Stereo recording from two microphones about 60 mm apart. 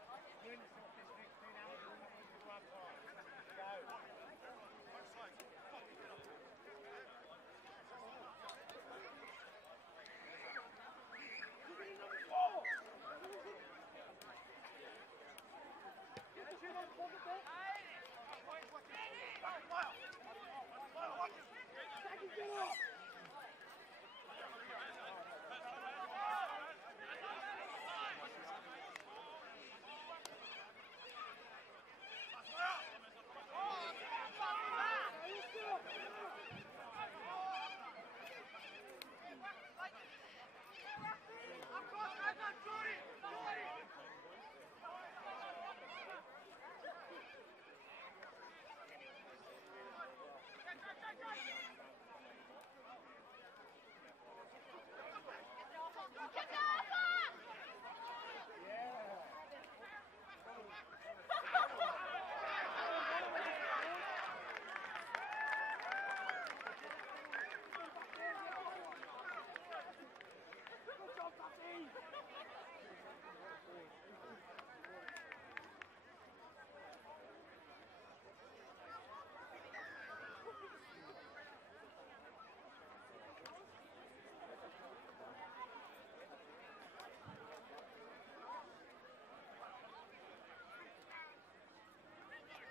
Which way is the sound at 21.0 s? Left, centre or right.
Centre.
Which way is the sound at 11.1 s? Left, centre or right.
Left.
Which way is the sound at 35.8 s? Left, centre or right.
Left.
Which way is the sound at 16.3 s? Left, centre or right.
Left.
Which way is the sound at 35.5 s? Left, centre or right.
Centre.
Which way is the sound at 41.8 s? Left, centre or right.
Centre.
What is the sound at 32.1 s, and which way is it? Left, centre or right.
Neigh, left.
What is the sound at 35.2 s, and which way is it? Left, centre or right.
Run, left.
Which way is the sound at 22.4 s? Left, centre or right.
Left.